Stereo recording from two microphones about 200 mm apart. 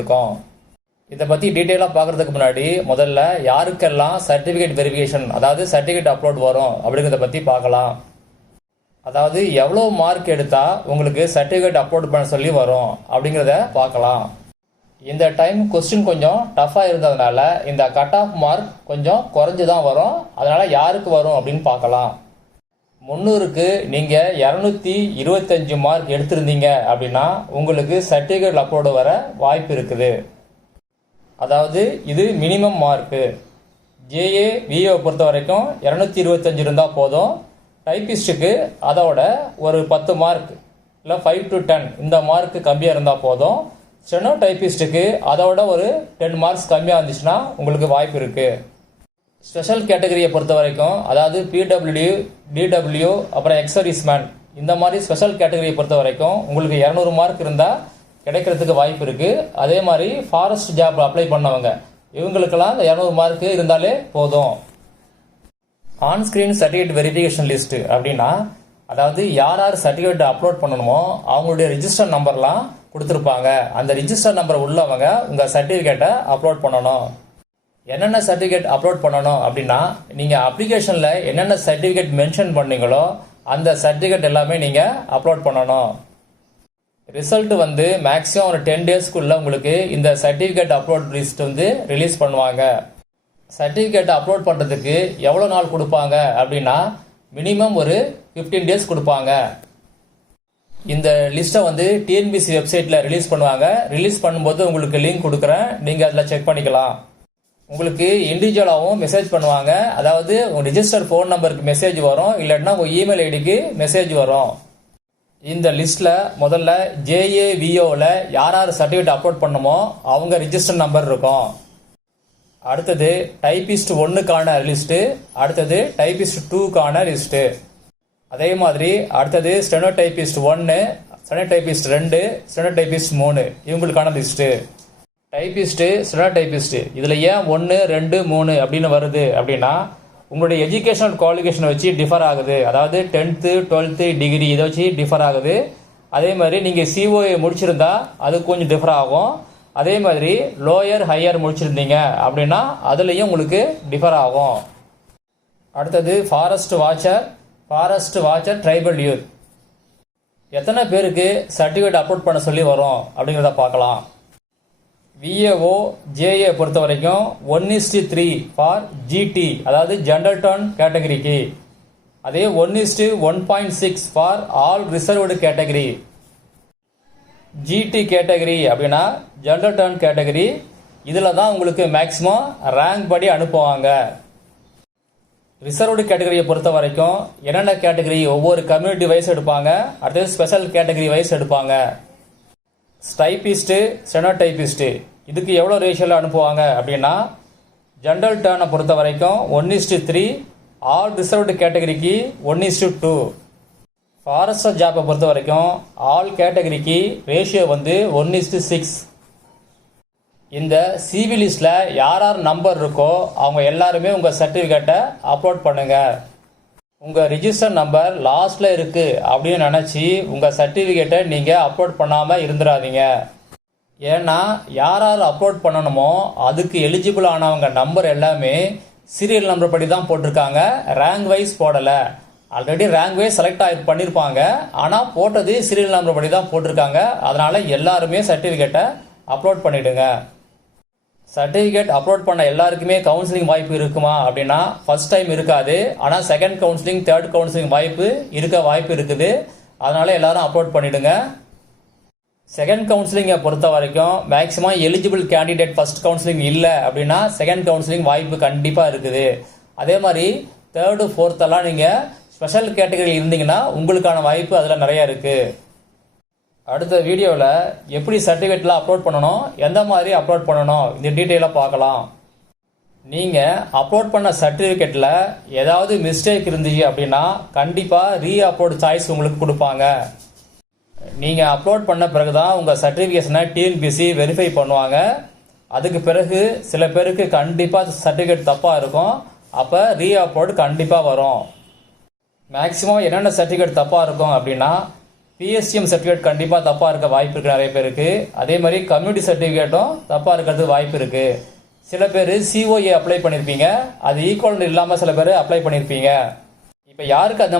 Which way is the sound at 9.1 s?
10° left (ahead or behind).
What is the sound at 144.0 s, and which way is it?
A man's voice, centre (ahead or behind).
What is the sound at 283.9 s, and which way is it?
A man's voice, 10° left (ahead or behind).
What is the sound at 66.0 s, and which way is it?
Speech, 10° left (ahead or behind).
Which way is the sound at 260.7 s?
10° left (ahead or behind).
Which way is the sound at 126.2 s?
50° left (ahead or behind).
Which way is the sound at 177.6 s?
10° left (ahead or behind).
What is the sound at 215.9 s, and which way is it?
Speech, 40° left (ahead or behind).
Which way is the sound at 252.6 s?
10° left (ahead or behind).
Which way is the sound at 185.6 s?
10° left (ahead or behind).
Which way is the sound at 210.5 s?
5° left (ahead or behind).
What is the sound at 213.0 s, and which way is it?
A man's voice, 5° left (ahead or behind).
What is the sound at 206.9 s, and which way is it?
A man's voice, 10° left (ahead or behind).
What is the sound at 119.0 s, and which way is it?
Speech, 50° left (ahead or behind).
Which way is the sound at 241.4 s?
10° left (ahead or behind).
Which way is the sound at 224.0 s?
10° left (ahead or behind).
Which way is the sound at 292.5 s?
10° left (ahead or behind).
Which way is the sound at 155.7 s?
10° left (ahead or behind).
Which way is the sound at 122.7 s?
10° left (ahead or behind).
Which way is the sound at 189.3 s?
10° left (ahead or behind).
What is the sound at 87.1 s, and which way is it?
Speech, 10° left (ahead or behind).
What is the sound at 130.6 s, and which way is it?
Speech, 10° left (ahead or behind).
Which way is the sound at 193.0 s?
10° left (ahead or behind).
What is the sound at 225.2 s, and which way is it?
Speech, 50° left (ahead or behind).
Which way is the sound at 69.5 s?
10° left (ahead or behind).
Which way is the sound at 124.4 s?
10° left (ahead or behind).